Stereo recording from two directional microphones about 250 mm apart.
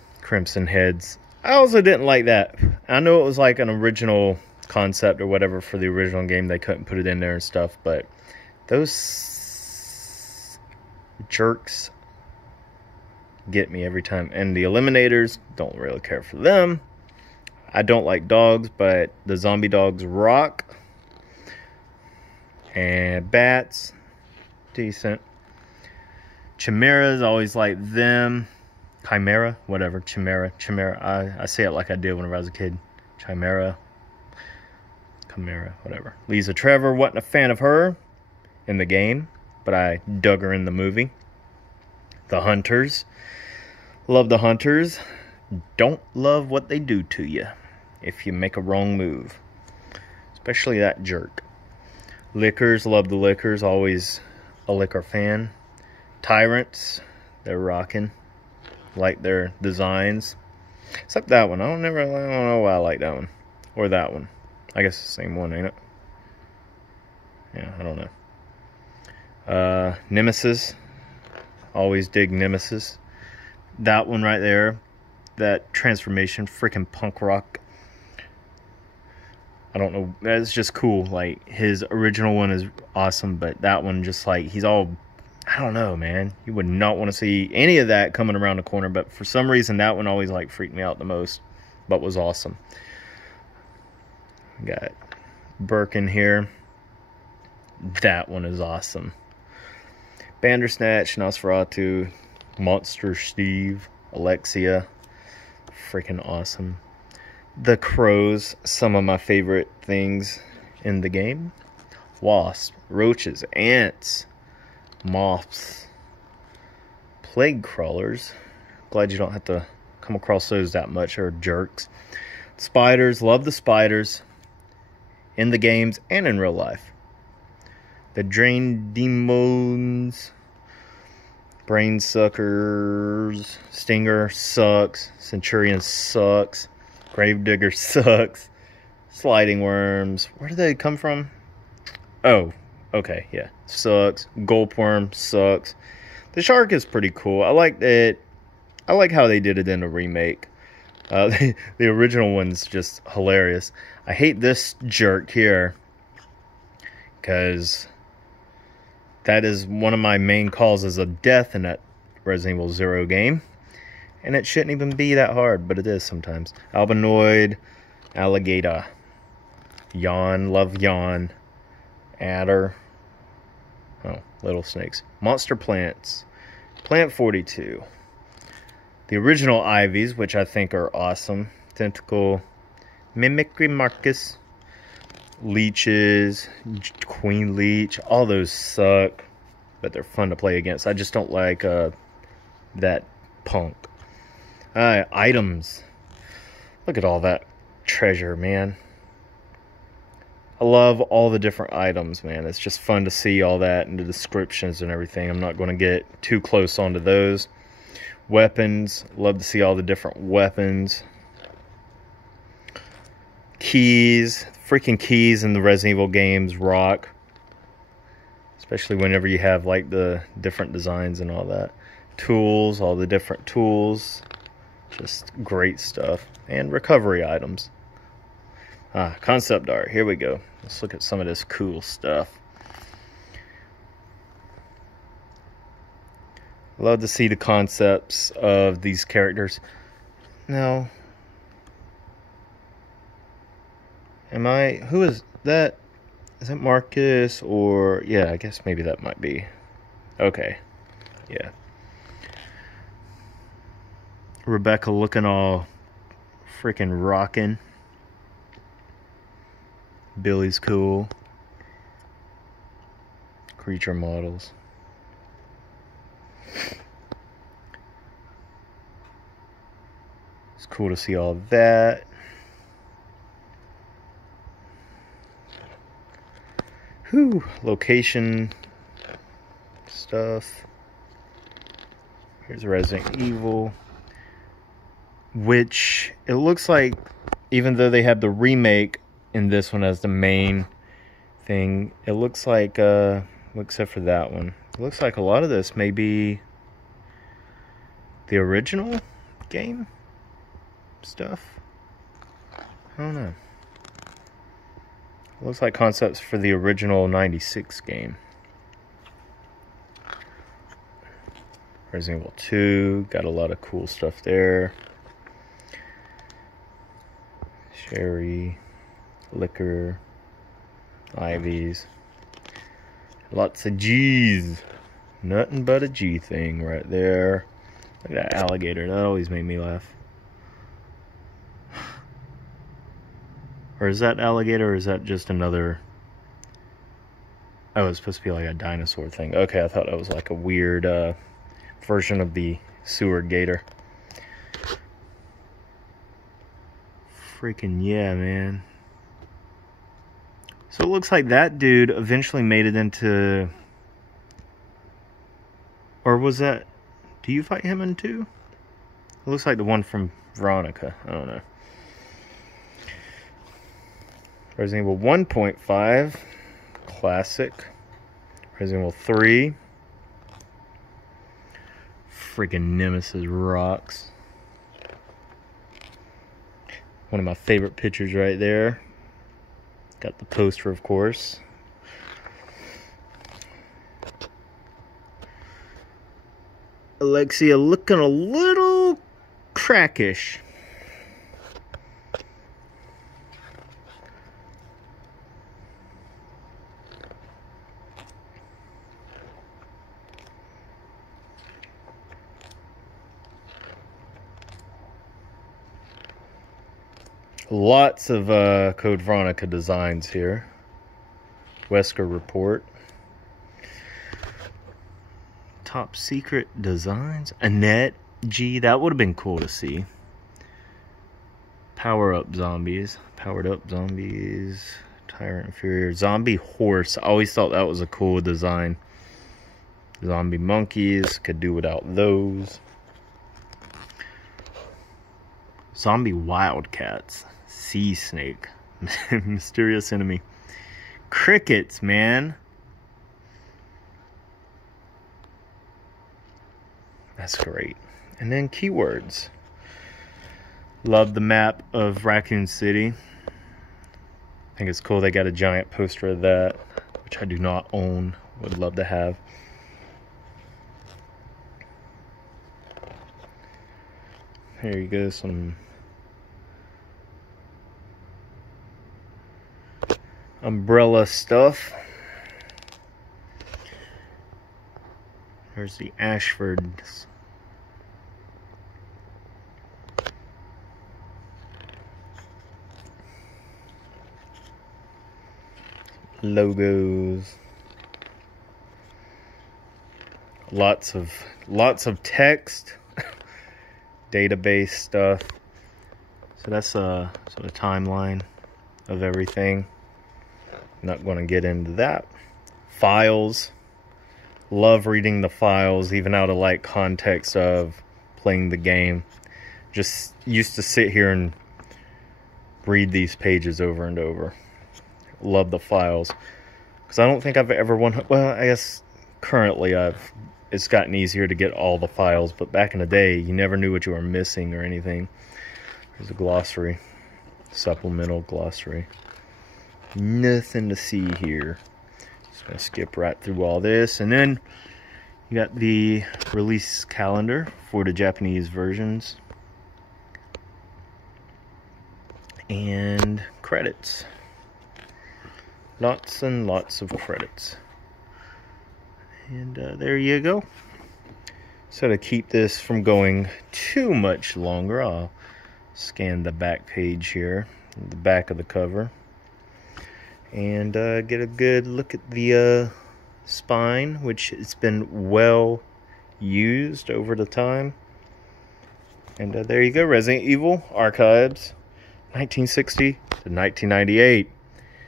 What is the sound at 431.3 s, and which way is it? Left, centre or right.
Speech, centre.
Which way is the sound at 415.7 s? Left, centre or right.
Centre.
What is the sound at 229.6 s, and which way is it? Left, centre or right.
Speech, centre.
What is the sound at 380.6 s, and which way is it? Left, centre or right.
Speech, centre.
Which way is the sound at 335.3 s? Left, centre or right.
Centre.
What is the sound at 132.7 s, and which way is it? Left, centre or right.
Speech, centre.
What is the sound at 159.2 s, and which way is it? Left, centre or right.
Speech, centre.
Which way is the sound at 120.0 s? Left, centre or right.
Centre.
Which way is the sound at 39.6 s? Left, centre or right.
Centre.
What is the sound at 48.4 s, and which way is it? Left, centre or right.
Speech, centre.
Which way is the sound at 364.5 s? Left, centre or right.
Centre.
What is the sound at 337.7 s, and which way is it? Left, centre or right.
Speech, centre.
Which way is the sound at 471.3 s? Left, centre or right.
Centre.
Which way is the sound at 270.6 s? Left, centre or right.
Centre.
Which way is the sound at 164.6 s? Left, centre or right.
Centre.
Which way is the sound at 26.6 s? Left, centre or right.
Centre.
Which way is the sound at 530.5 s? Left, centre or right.
Centre.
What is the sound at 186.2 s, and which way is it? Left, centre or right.
Speech, centre.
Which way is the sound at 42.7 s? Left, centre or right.
Left.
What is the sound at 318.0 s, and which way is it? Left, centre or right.
Speech, centre.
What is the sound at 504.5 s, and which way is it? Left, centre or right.
Speech, centre.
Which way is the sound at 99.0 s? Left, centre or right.
Centre.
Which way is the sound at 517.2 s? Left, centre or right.
Centre.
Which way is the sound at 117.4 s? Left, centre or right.
Centre.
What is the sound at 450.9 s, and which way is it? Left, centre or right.
Speech, centre.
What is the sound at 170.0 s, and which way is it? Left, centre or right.
Speech, centre.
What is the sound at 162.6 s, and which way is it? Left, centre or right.
Speech, centre.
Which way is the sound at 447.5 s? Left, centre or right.
Centre.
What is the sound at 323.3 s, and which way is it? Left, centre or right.
Speech, centre.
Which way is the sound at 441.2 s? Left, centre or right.
Centre.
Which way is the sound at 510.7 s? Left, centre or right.
Centre.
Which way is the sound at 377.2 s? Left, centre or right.
Centre.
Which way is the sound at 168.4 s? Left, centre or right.
Centre.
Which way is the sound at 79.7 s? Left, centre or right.
Centre.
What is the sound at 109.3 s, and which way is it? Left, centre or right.
Speech, centre.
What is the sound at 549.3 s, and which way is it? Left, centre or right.
Speech, centre.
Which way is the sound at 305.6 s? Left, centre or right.
Centre.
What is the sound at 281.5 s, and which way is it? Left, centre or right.
Mechanisms, centre.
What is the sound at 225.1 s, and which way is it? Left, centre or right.
Speech, centre.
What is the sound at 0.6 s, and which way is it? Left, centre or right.
Speech, centre.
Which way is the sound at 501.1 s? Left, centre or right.
Centre.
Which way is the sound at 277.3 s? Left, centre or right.
Centre.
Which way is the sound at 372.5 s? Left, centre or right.
Centre.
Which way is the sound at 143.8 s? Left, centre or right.
Centre.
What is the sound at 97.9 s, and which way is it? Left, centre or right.
Speech, centre.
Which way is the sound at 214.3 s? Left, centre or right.
Centre.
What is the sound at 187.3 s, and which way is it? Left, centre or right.
Speech, centre.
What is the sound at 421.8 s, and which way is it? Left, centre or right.
Speech, centre.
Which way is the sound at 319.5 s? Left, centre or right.
Left.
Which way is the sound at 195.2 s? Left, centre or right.
Centre.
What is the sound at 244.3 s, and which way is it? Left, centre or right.
Speech, centre.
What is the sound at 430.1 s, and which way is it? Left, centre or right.
Speech, centre.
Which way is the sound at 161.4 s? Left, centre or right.
Centre.